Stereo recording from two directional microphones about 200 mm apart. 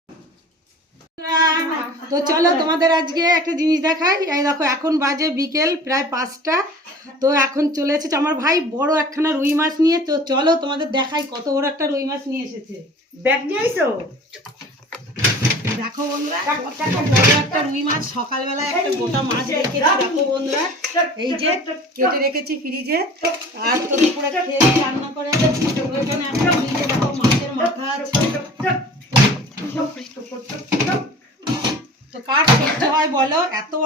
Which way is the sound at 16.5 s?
10° right (ahead or behind).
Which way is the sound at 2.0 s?
15° right (ahead or behind).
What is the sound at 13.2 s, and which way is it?
A woman's voice, 10° right (ahead or behind).